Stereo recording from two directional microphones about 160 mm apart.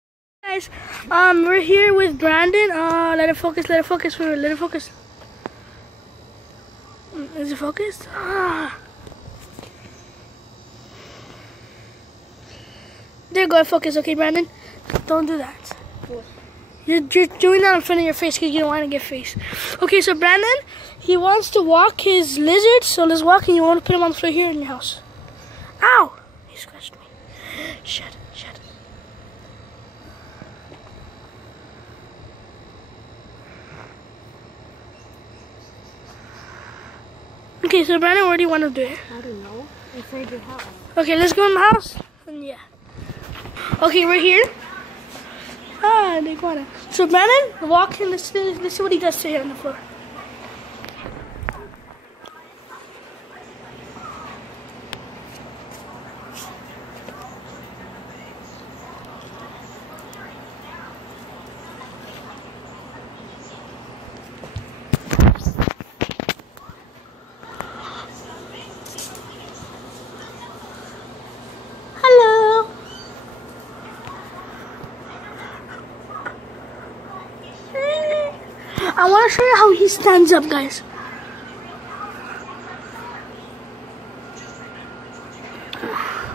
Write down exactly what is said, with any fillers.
Guys, um, we're here with Brandon. Uh, let it focus, let it focus, let it focus. Is it focused? Ah. There you go, focus. Okay, Brandon, don't do that. You're, you're doing that in front of your face because you don't want to get face. Okay, so Brandon, he wants to walk his lizard, so let's walk, and you want to put him on the floor here in your house. Ow! He scratched me. Shut, shut. Okay, so Brandon, where do you want to do it? I don't know. Inside your house. Okay, let's go in the house. And yeah. Okay, we're here. Ah, the iguana. So Brandon, walk and let's, let's see what he does to here on the floor. I want to show you how he stands up, guys.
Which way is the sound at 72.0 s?
5° left (ahead or behind).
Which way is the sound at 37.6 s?
5° left (ahead or behind).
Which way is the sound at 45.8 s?
5° right (ahead or behind).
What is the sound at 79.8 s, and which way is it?
A woman's voice, 25° left (ahead or behind).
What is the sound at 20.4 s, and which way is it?
A woman's voice, 30° left (ahead or behind).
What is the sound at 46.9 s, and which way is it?
A woman's voice, 35° left (ahead or behind).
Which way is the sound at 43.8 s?
5° left (ahead or behind).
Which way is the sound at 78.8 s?
5° right (ahead or behind).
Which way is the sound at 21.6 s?
40° left (ahead or behind).